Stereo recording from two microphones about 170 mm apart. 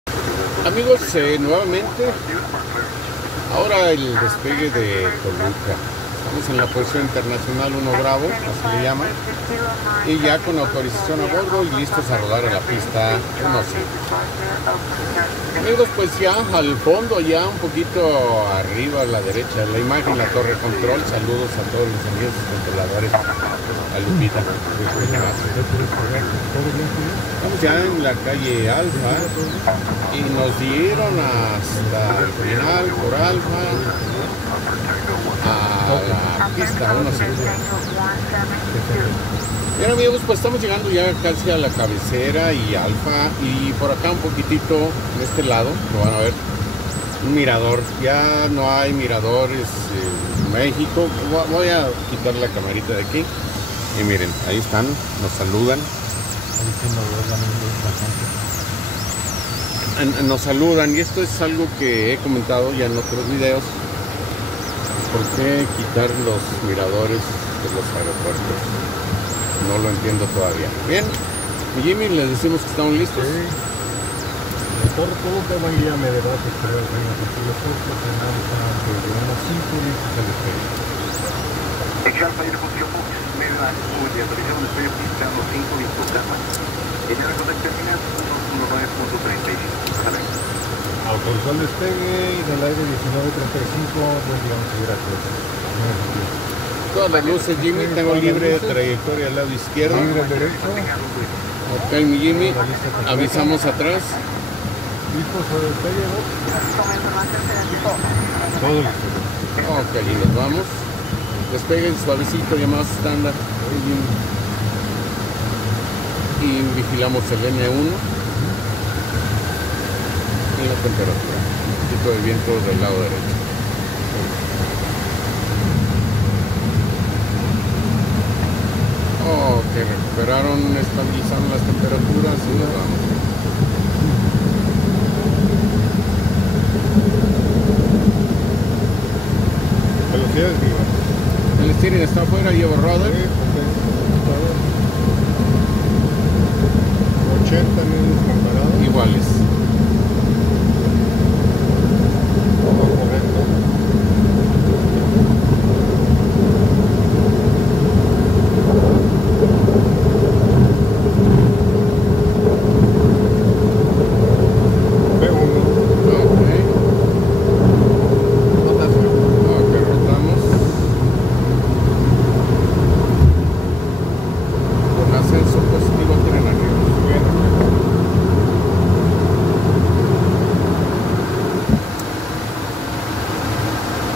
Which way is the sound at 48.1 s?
80° right.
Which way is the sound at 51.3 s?
40° right (ahead or behind).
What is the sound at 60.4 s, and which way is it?
Speech, 20° right (ahead or behind).